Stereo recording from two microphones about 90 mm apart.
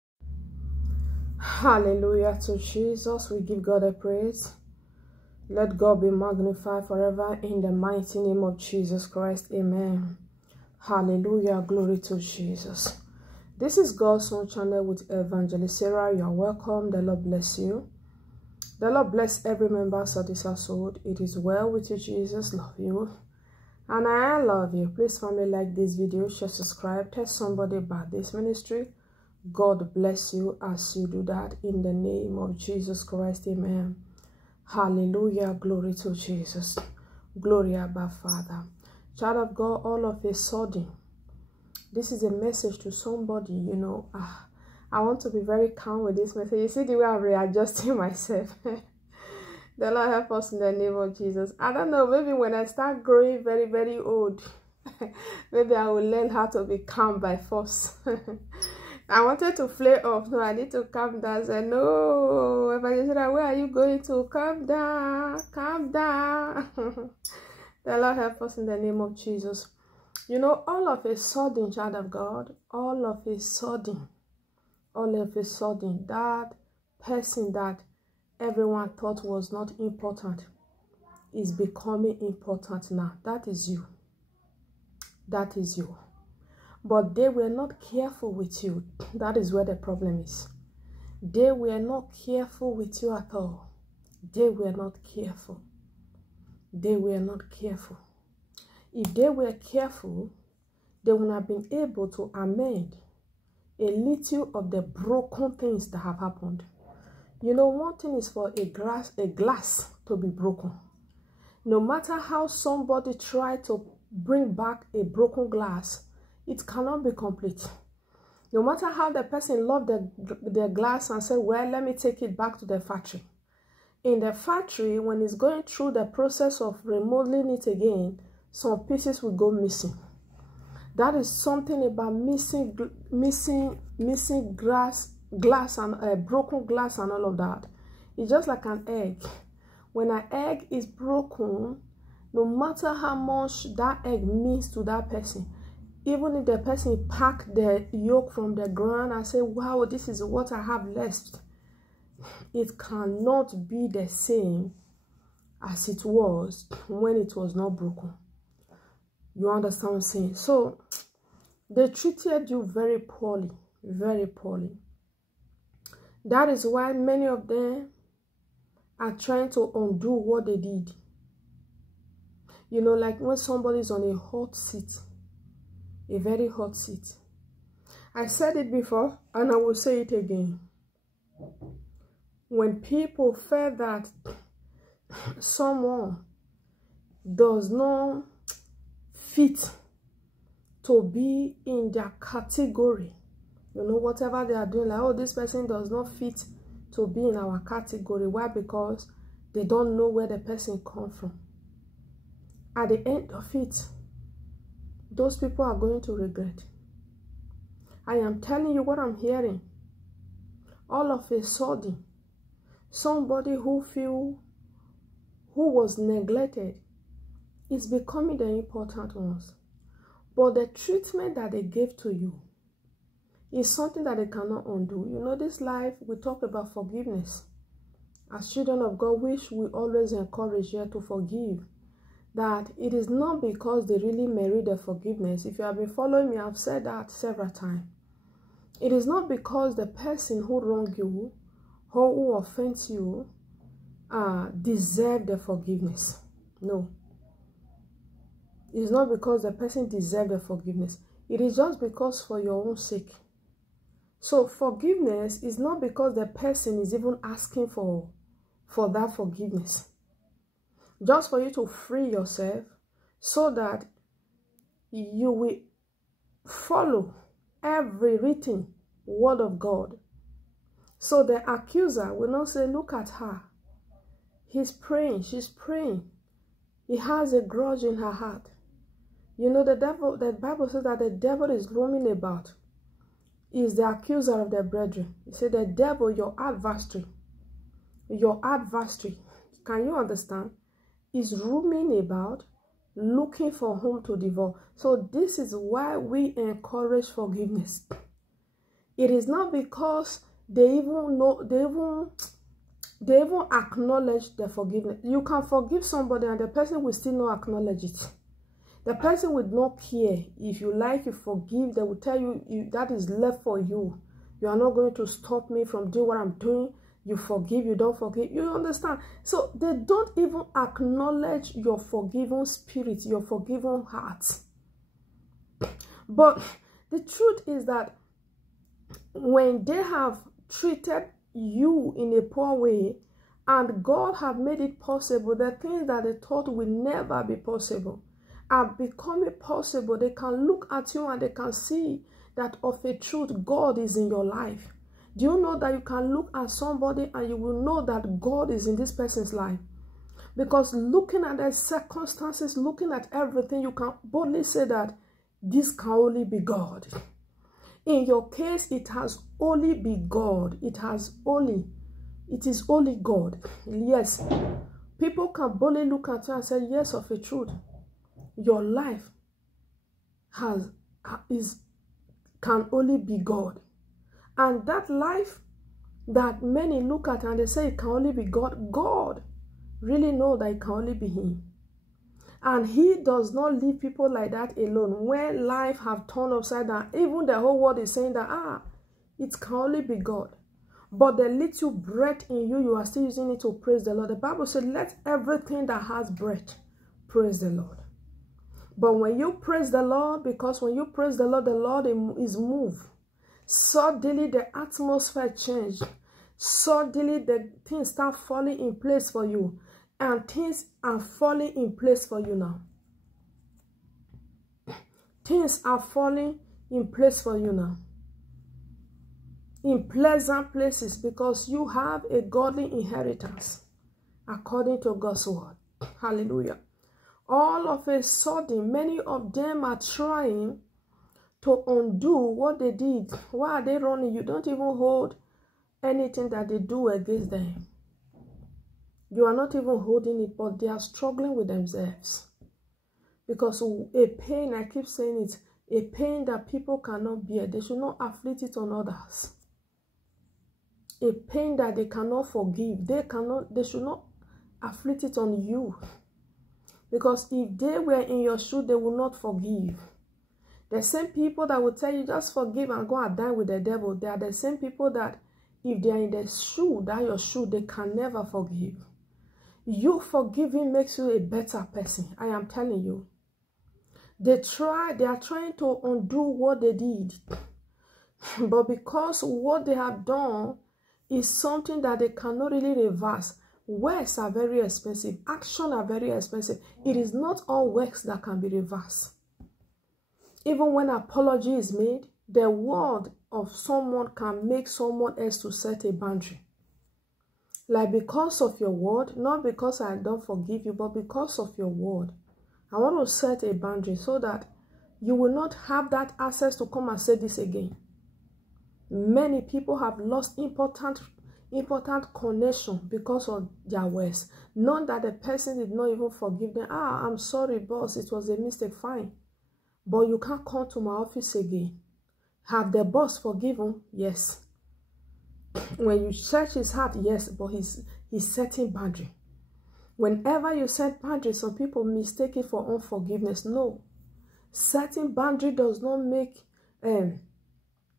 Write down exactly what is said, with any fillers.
Hallelujah to Jesus. We give God a praise. Let God be magnified forever in the mighty name of Jesus Christ. Amen. Hallelujah. Glory to Jesus. This is God's own channel with Evangelist Sarah. You are welcome. The Lord bless you. The Lord bless every member of this household. It is well with you. Jesus love you. And I love you. Please family, like this video, share, subscribe, tell somebody about this ministry. God bless you as you do that in the name of Jesus Christ. Amen. Hallelujah. Glory to Jesus. Glory Abba Father. Child of God, all of a sudden, this is a message to somebody, you know. Ah, I want to be very calm with this message. You see the way I'm readjusting myself. The Lord help us in the name of Jesus. I don't know, maybe when I start growing very, very old, maybe I will learn how to be calm by force. I wanted to flare off. No, I need to calm down. I said, no, Evangelist, where are you going to? Calm down, calm down. The Lord help us in the name of Jesus. You know, all of a sudden, child of God, all of a sudden, all of a sudden, that person that everyone thought was not important is becoming important now. That is you. That is you. But they were not careful with you. That is where the problem is. They were not careful with you at all. They were not careful. They were not careful. If they were careful, they would have been able to amend a little of the broken things that have happened. You know, one thing is for a glass, a glass to be broken. No matter how somebody tried to bring back a broken glass, it cannot be complete. No matter how the person loved the, the glass and said, well, let me take it back to the factory. In the factory, when it's going through the process of remodeling it again, some pieces will go missing. That is something about missing, missing, missing glass, glass and uh, broken glass and all of that. It's just like an egg. When an egg is broken, no matter how much that egg means to that person, even if the person pack the yolk from the ground and say, wow, this is what I have left, it cannot be the same as it was when it was not broken. You understand what I'm saying? So they treated you very poorly, very poorly. That is why many of them are trying to undo what they did. You know, like when somebody is on a hot seat, a very hot seat. I said it before and I will say it again. When people feel that someone does not fit to be in their category, you know, whatever they are doing, like, oh, this person does not fit to be in our category. Why? Because they don't know where the person comes from. At the end of it, those people are going to regret. I am telling you what I'm hearing. All of a sudden, somebody who feel who was neglected is becoming the important ones. But the treatment that they gave to you is something that they cannot undo. You know, this life, we talk about forgiveness. As children of God, which we always encourage you to forgive. That it is not because they really merit the forgiveness. If you have been following me, I've said that several times. It is not because the person who wronged you or who offends you uh, deserve the forgiveness. No. It is not because the person deserves the forgiveness. It is just because for your own sake. So forgiveness is not because the person is even asking for, for that forgiveness. Just for you to free yourself so that you will follow every written word of God So the accuser will not say, look at her. He's praying, she's praying. He has a grudge in her heart. You know, the devil, the Bible says that the devil is roaming about. He is the accuser of the brethren. He said, the devil, your adversary, your adversary, can you understand? Is roaming about, looking for whom to devour. So this is why we encourage forgiveness. It is not because they even know, they even, they even acknowledge the forgiveness. You can forgive somebody and the person will still not acknowledge it. The person would not care. If you like, you forgive, they will tell you, you that is left for you. You are not going to stop me from doing what I'm doing. You forgive, you don't forgive. You understand? So they don't even acknowledge your forgiven spirit, your forgiven heart. But the truth is that when they have treated you in a poor way and God have made it possible, the things that they thought will never be possible are becoming possible. They can look at you and they can see that of a truth God is in your life. Do you know that you can look at somebody and you will know that God is in this person's life? Because looking at their circumstances, looking at everything, you can boldly say that this can only be God. In your case, it has only been God. It has only, it is only God. Yes, people can boldly look at you and say, yes, of a truth, your life has, is, can only be God. And that life that many look at and they say it can only be God, God really know that it can only be Him. And He does not leave people like that alone. When life have turned upside down, even the whole world is saying that, ah, it can only be God. But the little breath in you, you are still using it to praise the Lord. The Bible said, let everything that has breath praise the Lord. But when you praise the Lord, because when you praise the Lord, the Lord is moved. Suddenly the atmosphere changed. Suddenly the things start falling in place for you. And things are falling in place for you now. Things are falling in place for you now. In pleasant places, because you have a godly inheritance according to God's word. Hallelujah. All of a sudden, many of them are trying to undo what they did. Why are they running? You don't even hold anything that they do against them. You are not even holding it, but they are struggling with themselves. Because a pain, I keep saying it, a pain that people cannot bear, they should not afflict it on others. A pain that they cannot forgive, they cannot, they should not afflict it on you. Because if they were in your shoe, they will not forgive. The same people that will tell you just forgive and go and dine with the devil, they are the same people that if they are in the shoe, that your shoe, they can never forgive. You forgiving makes you a better person. I am telling you. They try, they are trying to undo what they did. But because what they have done is something that they cannot really reverse. Works are very expensive. Action are very expensive. It is not all works that can be reversed. Even when apology is made, the word of someone can make someone else to set a boundary. Like because of your word, not because I don't forgive you, but because of your word. I want to set a boundary so that you will not have that access to come and say this again. Many people have lost important, important connection because of their words. Not that the person did not even forgive them. Ah, I'm sorry, boss, it was a mistake, fine. But you can't come to my office again. Have the boss forgiven? Yes. When you search his heart, yes, but he's, he's setting boundary. Whenever you set boundaries, some people mistake it for unforgiveness. No. Setting boundary does not make um,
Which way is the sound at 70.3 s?
15° left (ahead or behind).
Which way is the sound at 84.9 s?
15° left (ahead or behind).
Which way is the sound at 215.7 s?
15° left (ahead or behind).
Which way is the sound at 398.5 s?
20° left (ahead or behind).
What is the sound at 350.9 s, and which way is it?
Speech, 15° left (ahead or behind).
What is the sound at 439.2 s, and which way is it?
Speech, 20° left (ahead or behind).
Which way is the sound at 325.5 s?
15° left (ahead or behind).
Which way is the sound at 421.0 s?
15° left (ahead or behind).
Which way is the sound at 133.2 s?
30° left (ahead or behind).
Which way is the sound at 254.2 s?
20° left (ahead or behind).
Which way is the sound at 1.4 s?
15° left (ahead or behind).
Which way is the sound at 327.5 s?
15° left (ahead or behind).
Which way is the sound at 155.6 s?
15° left (ahead or behind).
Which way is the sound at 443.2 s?
20° left (ahead or behind).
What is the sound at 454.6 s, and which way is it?
A woman's voice, 20° left (ahead or behind).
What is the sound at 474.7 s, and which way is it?
A woman's voice, 15° left (ahead or behind).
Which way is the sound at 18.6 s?
15° left (ahead or behind).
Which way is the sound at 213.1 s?
20° left (ahead or behind).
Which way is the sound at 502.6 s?
15° left (ahead or behind).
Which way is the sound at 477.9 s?
15° left (ahead or behind).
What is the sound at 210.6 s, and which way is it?
Speech, 15° left (ahead or behind).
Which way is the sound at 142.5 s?
10° left (ahead or behind).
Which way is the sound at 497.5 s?
10° left (ahead or behind).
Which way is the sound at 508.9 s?
5° left (ahead or behind).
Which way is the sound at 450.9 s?
15° left (ahead or behind).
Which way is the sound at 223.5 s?
15° left (ahead or behind).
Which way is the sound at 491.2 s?
15° left (ahead or behind).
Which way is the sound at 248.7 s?
15° left (ahead or behind).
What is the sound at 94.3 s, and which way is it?
A woman's voice, 15° left (ahead or behind).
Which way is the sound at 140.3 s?
15° left (ahead or behind).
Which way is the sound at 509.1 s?
20° left (ahead or behind).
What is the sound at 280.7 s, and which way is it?
A woman's voice, 15° left (ahead or behind).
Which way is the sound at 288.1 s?
15° left (ahead or behind).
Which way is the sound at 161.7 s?
15° left (ahead or behind).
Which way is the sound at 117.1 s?
15° left (ahead or behind).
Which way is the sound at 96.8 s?
15° left (ahead or behind).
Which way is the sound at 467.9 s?
15° left (ahead or behind).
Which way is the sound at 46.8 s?
10° left (ahead or behind).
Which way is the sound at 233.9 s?
15° left (ahead or behind).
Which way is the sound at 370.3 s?
15° left (ahead or behind).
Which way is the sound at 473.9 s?
15° left (ahead or behind).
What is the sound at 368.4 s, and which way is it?
Speech, 20° left (ahead or behind).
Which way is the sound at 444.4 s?
20° left (ahead or behind).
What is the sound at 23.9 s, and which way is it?
Speech, 15° left (ahead or behind).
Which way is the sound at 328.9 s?
15° left (ahead or behind).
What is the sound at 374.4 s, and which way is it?
A woman's voice, 20° left (ahead or behind).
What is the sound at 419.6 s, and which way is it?
A woman's voice, 20° left (ahead or behind).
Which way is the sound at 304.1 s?
20° left (ahead or behind).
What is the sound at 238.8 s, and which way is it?
Speech, 15° left (ahead or behind).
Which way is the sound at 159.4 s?
20° left (ahead or behind).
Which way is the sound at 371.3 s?
20° left (ahead or behind).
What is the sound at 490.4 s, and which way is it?
A woman's voice, 15° left (ahead or behind).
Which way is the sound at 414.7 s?
15° left (ahead or behind).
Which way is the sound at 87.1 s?
15° left (ahead or behind).